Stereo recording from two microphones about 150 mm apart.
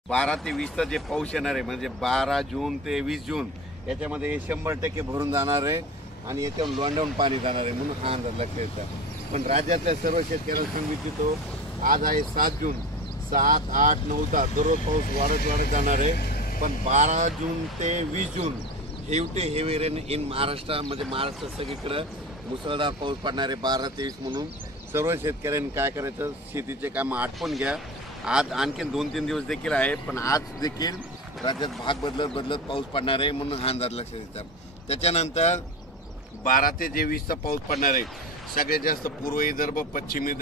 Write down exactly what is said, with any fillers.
बारा ते वीसचं जे पाऊस येणार आहे म्हणजे बारा जून ते वीस जून याच्यामध्ये शंभर टक्के भरून जाणार आहे आणि याच्यावर लोंढवून पाणी जाणार आहे म्हणून हा अंदाज लक्षात येतात। पण राज्यातल्या सर्व शेतकऱ्यांना सांगू इच्छितो, आज आहे सात जून, सात आठ नऊ दहा दररोज पाऊस वाढत वाढत जाणार आहे। पण बारा जून ते वीस जून हेवटे हेवी रेन इन महाराष्ट्र म्हणजे महाराष्ट्र सगळीकडं मुसळधार पाऊस पडणार आहे बारा तेवीस म्हणून सर्व शेतकऱ्यांनी काय करायचं, शेतीचे काम आटपून घ्या। आज आणखीन दोन तीन दिवस देखील आहे पण आज देखील राज्यात भाग बदलत बदलत पाऊस पडणार आहे म्हणून हा अंदाज लक्षात येतात। त्याच्यानंतर बारा ते जे वीसचा पाऊस पडणार आहे सगळ्यात जास्त पूर्व विदर्भ, पश्चिम विदर्भ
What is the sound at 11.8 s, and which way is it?
Speech, 65° right (ahead or behind).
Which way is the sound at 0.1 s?
5° left (ahead or behind).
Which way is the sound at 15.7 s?
60° right (ahead or behind).